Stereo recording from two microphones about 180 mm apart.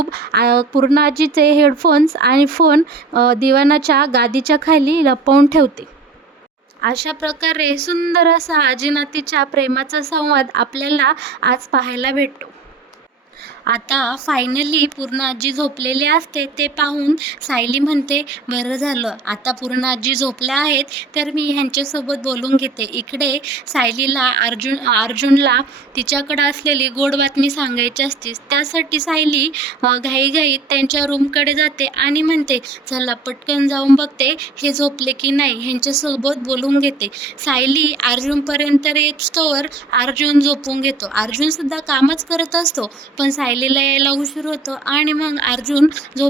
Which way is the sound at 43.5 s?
70° right (ahead or behind).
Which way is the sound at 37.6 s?
70° right (ahead or behind).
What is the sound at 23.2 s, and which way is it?
A woman's voice, 70° right (ahead or behind).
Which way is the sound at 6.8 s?
65° right (ahead or behind).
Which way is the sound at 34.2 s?
70° right (ahead or behind).